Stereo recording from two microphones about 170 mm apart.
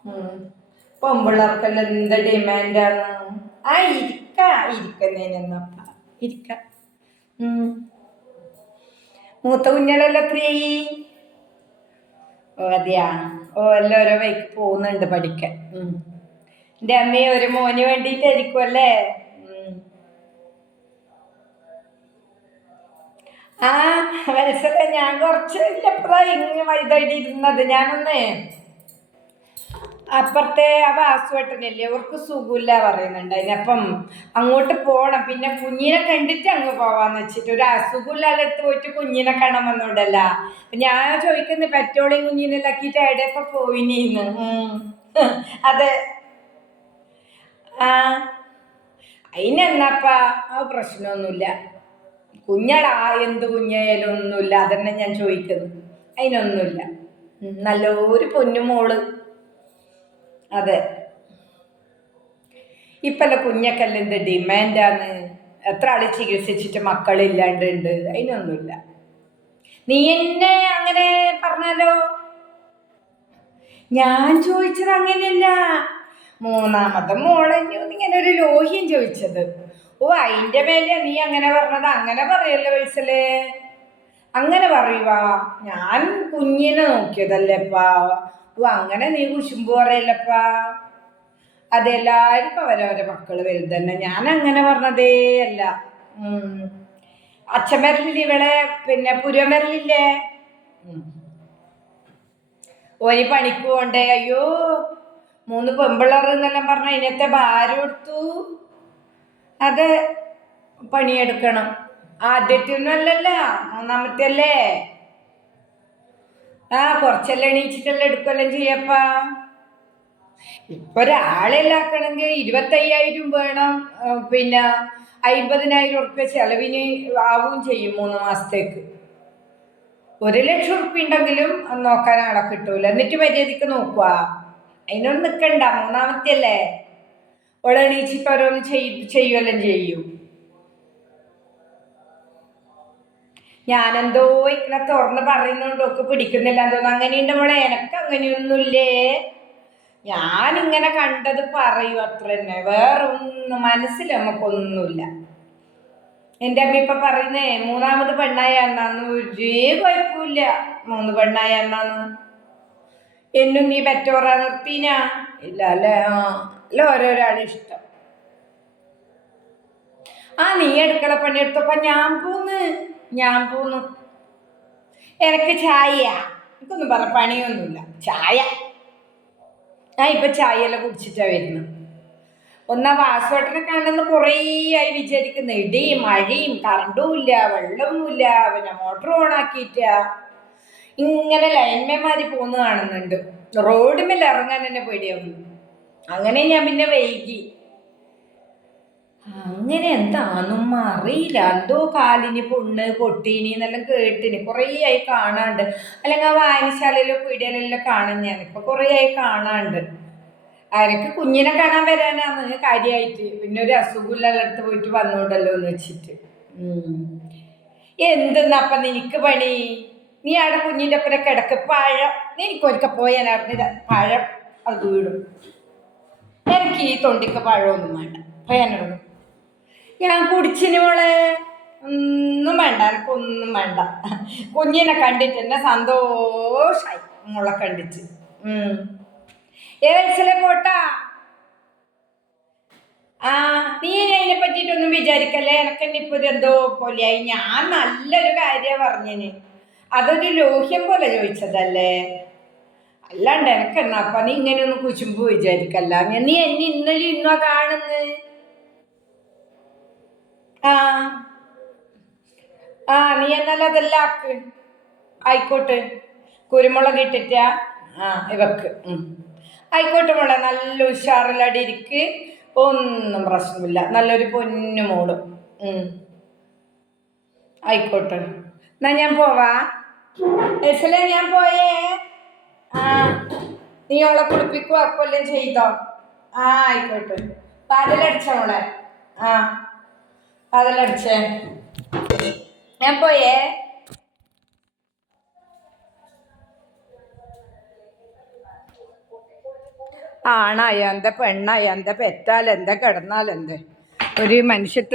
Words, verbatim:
പെമ്പിള്ളേർക്കെല്ലാം എന്ത് ഡിമാൻഡാണ്. ആ ഇരിക്ക ഇരിക്കുന്നതിനെന്നപ്പ ഇരിക്ക. മൂത്ത കുഞ്ഞുങ്ങളെല്ലാം എത്രയായി? ഓ അതെയാ. ഓ എല്ലാം ഓരോ വഴിക്ക് പോകുന്നുണ്ട് പഠിക്കാൻ. എൻ്റെ അമ്മയെ ഒരു മോന് വേണ്ടിയിട്ടായിരിക്കും അല്ലേ? ആ വത്സല, ഞാൻ കുറച്ച് ഇല്ലപ്പോഴാ ഇങ്ങനെ വൈതായിട്ട് ഇരുന്നത്. ഞാനൊന്ന് അപ്പുറത്തെ ആ വാസുവേട്ടനല്ലേ, അവർക്ക് സുഖമില്ല പറയുന്നുണ്ട്. അതിനപ്പം അങ്ങോട്ട് പോകണം. പിന്നെ കുഞ്ഞിനെ കണ്ടിട്ട് അങ്ങ് പോവാന്ന് വെച്ചിട്ട്, ഒരു അസുഖമില്ലാതെ അടുത്ത് പോയിട്ട് കുഞ്ഞിനെ കാണാൻ വന്നോണ്ടല്ല. ഞാൻ ചോദിക്കുന്നു പെട്രോളിയും കുഞ്ഞിനെല്ലാക്കിയിട്ട് എവിടെയൊക്കെ പോയിനിന്ന്. അതെ. ആ അതിനെന്നാപ്പാ, ആ പ്രശ്നമൊന്നുമില്ല. കുഞ്ഞടാ എന്ത് കുഞ്ഞായാലും ഒന്നുമില്ല. അതന്നെ ഞാൻ ചോദിക്കുന്നത്. അതിനൊന്നുമില്ല. നല്ലൊരു പൊന്നുമോള്. അതെ. ഇപ്പല്ല കുഞ്ഞക്കല്ല എന്ത് ഡിമാൻഡാണ്. എത്ര ആള് ചികിത്സിച്ചിട്ട് മക്കളില്ലാണ്ടുണ്ട്. അതിനൊന്നുമില്ല. നീ എന്നെ അങ്ങനെ പറഞ്ഞാലോ? ഞാൻ ചോദിച്ചത് അങ്ങനെയല്ല. മൂന്നാമത്തെ മോളെന്നോ ഇങ്ങനെ ഒരു ലോഹ്യം ചോദിച്ചത്. ഓ അതിൻ്റെ മേലെ നീ അങ്ങനെ പറഞ്ഞത്. അങ്ങനെ പറയല്ലോ വത്സലേ, അങ്ങനെ പറയുവാ. ഞാൻ കുഞ്ഞിനെ നോക്കിയതല്ലേപ്പാ. ഓ അങ്ങനെ നീ കുശുമ്പ് പറയല്ലപ്പാ. അതെല്ലാവർക്കും അവരവരെ മക്കള് വലുതന്നെ. ഞാൻ അങ്ങനെ പറഞ്ഞതേ അല്ല. അച്ഛൻ വരലില്ലേ ഇവിടെ? പിന്നെ പുരം വരലില്ലേ? ഓന് പണിക്ക് പോണ്ടേ? അയ്യോ, മൂന്ന് പെമ്പിള്ളേർ എന്നെല്ലാം പറഞ്ഞ അതിനത്തെ ഭാരം എടുത്തു. അത് പണിയെടുക്കണം. ആദ്യത്തെ ഒന്നും അല്ലല്ല, മൂന്നാമത്തെ അല്ലേ. ആ കുറച്ചെല്ലാം എണീച്ചിട്ടെല്ലാം എടുക്കെല്ലാം ചെയ്യപ്പാ. ഇപ്പൊ ഒരാളെല്ലാക്കണമെങ്കിൽ ഇരുപത്തയ്യായിരം വേണം. പിന്നെ അമ്പതിനായിരം ഉറുപ്പ്യ ചെലവിന് ആവും ചെയ്യും മൂന്ന് മാസത്തേക്ക്. ഒരു ലക്ഷം ഉറുപ്പ്യ ഉണ്ടെങ്കിലും നോക്കാൻ ആളെ കിട്ടൂല. എന്നിട്ട് മര്യാദക്ക് നോക്കുക. അതിനൊന്നും നിൽക്കണ്ട. മൂന്നാമത്തെ അല്ലേ. ഓളെ എണീച്ചിട്ട് ഓരോന്ന് ചെയ് ചെയ്യുമല്ലോ ചെയ്യും. ഞാനെന്തോ ഇങ്ങനെ തുറന്ന് പറയുന്നോണ്ട് ഒക്കെ പിടിക്കുന്നില്ല തോന്നുന്നു. അങ്ങനെയുണ്ട് മോളെ, എനക്ക് അങ്ങനെയൊന്നുമില്ലേ. ഞാനിങ്ങനെ കണ്ടത് പറയൂ, അത്ര തന്നെ. വേറെ ഒന്നും മനസ്സിൽ നമുക്കൊന്നുമില്ല. എൻ്റെ അമ്മ ഇപ്പം പറയുന്നേ മൂന്നാമത് പെണ്ണായ എന്നാന്ന്. ഒരേ കുഴപ്പമില്ല. മൂന്ന് പെണ്ണായ എന്നാന്ന്. എന്നും നീ പറ്റോറ നിർത്തീനാ? ഇല്ല അല്ലേ? ആ അല്ല, ഓരോരാളും ഇഷ്ടം. ആ നീ അടുക്കള പണിയെടുത്തപ്പോ ഞാൻ പോന്ന് ഞാൻ പോന്നു എനക്ക് ചായ എനിക്കൊന്നും പറ പണിയൊന്നുമില്ല ചായ ഞാൻ ഇപ്പൊ ചായയെല്ലാം കുടിച്ചിട്ടാ വരുന്നത്. ഒന്നാ വാസുവേട്ടനെ കാണുന്ന കുറേ ആയി വിചാരിക്കുന്ന ഇടിയും മഴയും കറണ്ടും ഇല്ല വെള്ളവും ഇല്ല പിന്നെ മോട്ടർ ഓണാക്കിയിട്ട ഇങ്ങനെ ലൈൻമേന്മാര് പോന്ന് കാണുന്നുണ്ട്. റോഡുമേൽ ഇറങ്ങാൻ തന്നെ പേടിയാവുന്നു. അങ്ങനെ ഞാൻ പിന്നെ വൈകി. അങ്ങനെ എന്താന്നും അറിയില്ല, എന്തോ കാലിന് പുണ്ണ് പൊട്ടീനി എന്നെല്ലാം കേട്ടിന്. കുറേ ആയി കാണാണ്ട്, അല്ലെങ്കിൽ ആ വായനശാലയിലോ പീടികയിലെല്ലാം കാണുന്ന ഞാനിപ്പോൾ കുറേ ആയി കാണാണ്ട്. എനിക്ക് കുഞ്ഞിനെ കാണാൻ വരാനാണ് കാര്യമായിട്ട്. പിന്നെ ഒരു അസുഖമില്ലെല്ലാം അടുത്ത് പോയിട്ട് വന്നോണ്ടല്ലോ എന്ന് വെച്ചിട്ട്. എന്തെന്നപ്പം നിനക്ക് പണി? നീ അവിടെ കുഞ്ഞിൻ്റെ ഒപ്പം കിടക്ക്. പഴം എനിക്കൊരിക്കൽ പോയാൽ അറിഞ്ഞില്ല, പഴം അത് വീടും. എനിക്ക് ഈ തൊണ്ടിക്ക് പഴമൊന്നും വേണ്ട, പോയാനിടുന്നു. ഞാൻ കുടിച്ചിന് മോളെ, ഒന്നും വേണ്ട, എനിക്കൊന്നും വേണ്ട. കുഞ്ഞിനെ കണ്ടിട്ട് എന്നെ സന്തോഷായി മോളെ കണ്ടിട്ട്. ഏൽസിലെ പോട്ടാ. ആ നീ അതിനെ പറ്റിയിട്ടൊന്നും വിചാരിക്കല്ലേ. എനക്കെന്നെ ഇപ്പൊ ഒരു എന്തോ പോലെയായി. ഞാൻ നല്ലൊരു കാര്യം പറഞ്ഞിന്, അതൊരു ലോഹ്യം പോലെ ചോദിച്ചതല്ലേ. അല്ലാണ്ട് എനക്കെന്നാ അപ്പൊ നീ ഇങ്ങനെയൊന്നും കുശുമ്പ് വിചാരിക്കല്ല. നീ എന്നെ ഇന്നലെ ഇന്നോ കാണുന്നു. ആ ആ നീ എന്നാലും അതെല്ലാം ആക്ക്. ആയിക്കോട്ടെ, കുരുമുളക് ഇട്ടിട്ട ആ ഇവക്ക് ആയിക്കോട്ടെ മോളെ. നല്ല ഉഷാറിലടി ഇരിക്ക്, ഒന്നും പ്രശ്നമില്ല. നല്ലൊരു പൊന്നു മോളും. ആയിക്കോട്ടെ, എന്നാ ഞാൻ പോവാ. എസല ഞാൻ പോയേ. ആ നീ ഓളെ കുളിപ്പിക്കുക അക്കൊല്ലം ചെയ്തോ. ആ ആയിക്കോട്ടെ. പാതലടിച്ച മോളെ. ആ പാതലടിച്ചേ. ഞാൻ പോയേ. ആണായ എന്താ പെണ്ണായ എന്താ പെറ്റാലെന്താ കിടന്നാലെന്താ ഒരു മനുഷ്യത്വ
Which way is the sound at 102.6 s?
10° left (ahead or behind).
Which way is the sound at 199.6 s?
10° left (ahead or behind).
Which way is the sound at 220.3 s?
5° left (ahead or behind).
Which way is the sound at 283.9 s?
30° left (ahead or behind).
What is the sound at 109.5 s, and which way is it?
A woman's voice, 5° left (ahead or behind).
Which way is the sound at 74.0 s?
5° left (ahead or behind).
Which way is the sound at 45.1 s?
5° left (ahead or behind).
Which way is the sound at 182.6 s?
10° left (ahead or behind).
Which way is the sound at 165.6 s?
10° left (ahead or behind).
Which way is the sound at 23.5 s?
45° right (ahead or behind).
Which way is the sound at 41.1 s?
15° left (ahead or behind).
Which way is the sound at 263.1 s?
10° left (ahead or behind).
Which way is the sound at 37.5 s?
10° left (ahead or behind).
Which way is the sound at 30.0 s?
50° right (ahead or behind).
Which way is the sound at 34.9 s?
5° left (ahead or behind).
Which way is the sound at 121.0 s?
5° left (ahead or behind).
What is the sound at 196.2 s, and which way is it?
A woman's voice, 10° left (ahead or behind).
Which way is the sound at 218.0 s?
5° left (ahead or behind).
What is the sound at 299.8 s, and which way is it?
A woman's voice, 15° left (ahead or behind).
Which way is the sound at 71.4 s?
5° left (ahead or behind).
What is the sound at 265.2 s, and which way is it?
A woman's voice, 45° right (ahead or behind).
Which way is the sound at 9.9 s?
50° right (ahead or behind).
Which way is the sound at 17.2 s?
10° left (ahead or behind).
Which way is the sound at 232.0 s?
40° right (ahead or behind).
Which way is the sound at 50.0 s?
10° left (ahead or behind).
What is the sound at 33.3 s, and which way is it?
Speech, 40° right (ahead or behind).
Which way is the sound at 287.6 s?
25° left (ahead or behind).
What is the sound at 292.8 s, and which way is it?
A woman's voice, 20° left (ahead or behind).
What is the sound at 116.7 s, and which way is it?
A woman's voice, 10° left (ahead or behind).